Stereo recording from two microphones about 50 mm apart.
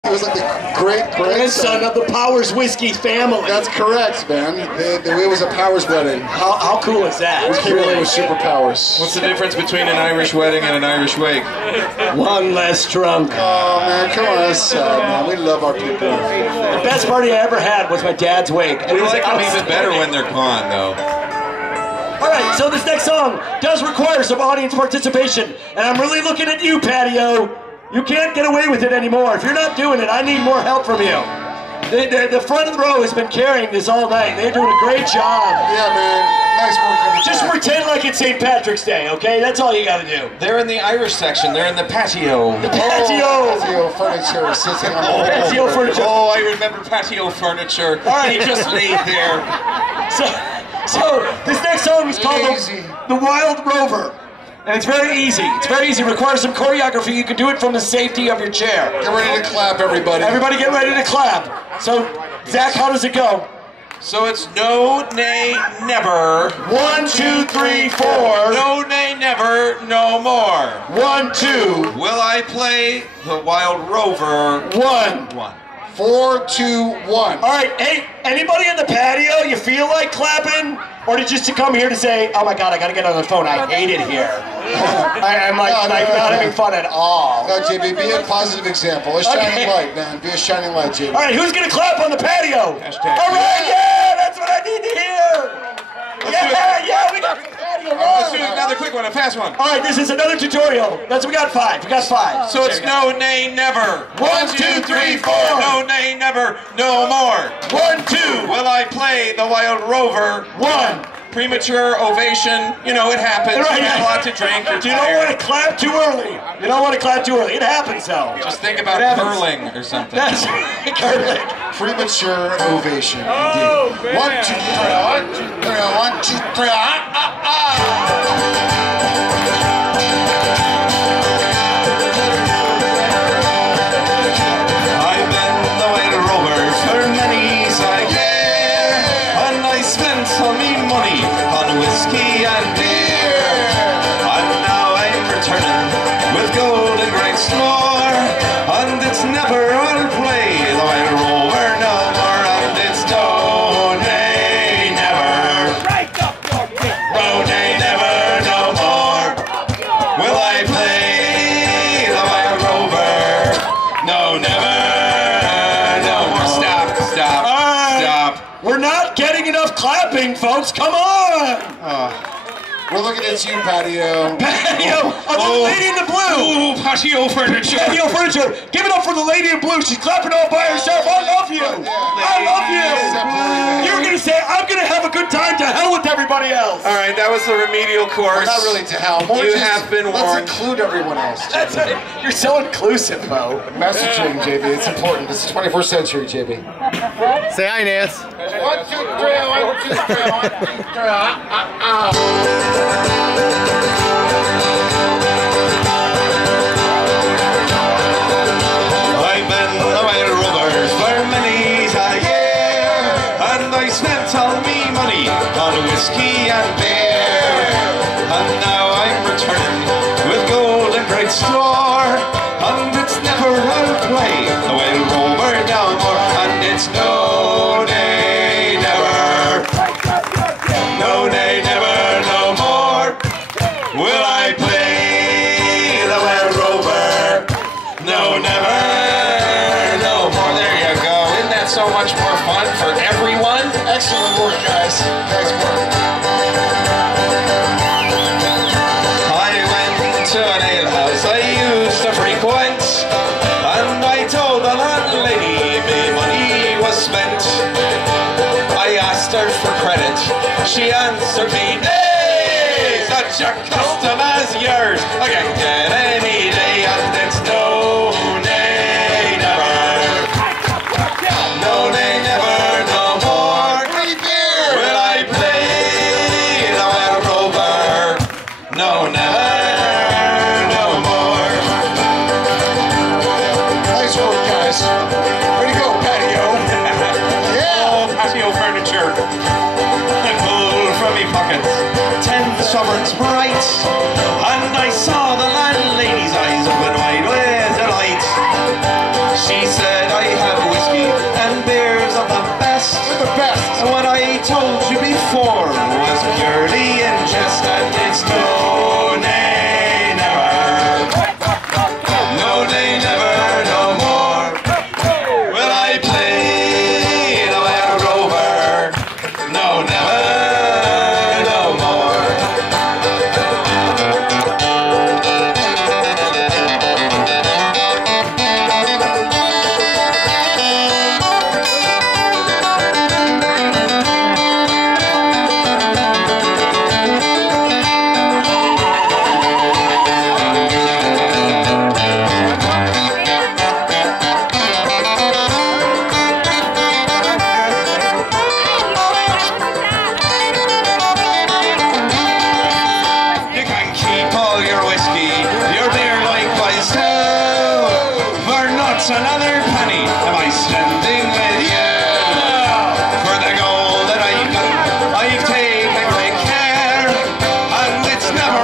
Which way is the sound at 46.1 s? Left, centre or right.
Centre.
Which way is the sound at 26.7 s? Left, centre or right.
Centre.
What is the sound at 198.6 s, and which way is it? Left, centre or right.
Speech, right.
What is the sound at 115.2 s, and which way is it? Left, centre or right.
A man's voice, centre.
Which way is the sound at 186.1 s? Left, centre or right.
Right.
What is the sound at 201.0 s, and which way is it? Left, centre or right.
Music, centre.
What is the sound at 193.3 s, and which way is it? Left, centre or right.
A man's voice, right.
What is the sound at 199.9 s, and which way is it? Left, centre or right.
Speech, centre.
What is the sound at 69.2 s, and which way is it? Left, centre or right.
A man's voice, centre.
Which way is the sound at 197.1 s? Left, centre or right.
Right.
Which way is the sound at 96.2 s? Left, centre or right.
Centre.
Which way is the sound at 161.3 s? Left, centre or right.
Centre.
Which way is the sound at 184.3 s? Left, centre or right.
Centre.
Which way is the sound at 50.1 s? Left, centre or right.
Centre.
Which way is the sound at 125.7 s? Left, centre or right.
Centre.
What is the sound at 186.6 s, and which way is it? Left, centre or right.
A man's voice, centre.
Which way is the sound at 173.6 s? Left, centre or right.
Centre.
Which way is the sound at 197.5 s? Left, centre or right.
Centre.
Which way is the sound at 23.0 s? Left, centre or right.
Centre.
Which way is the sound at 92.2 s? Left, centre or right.
Centre.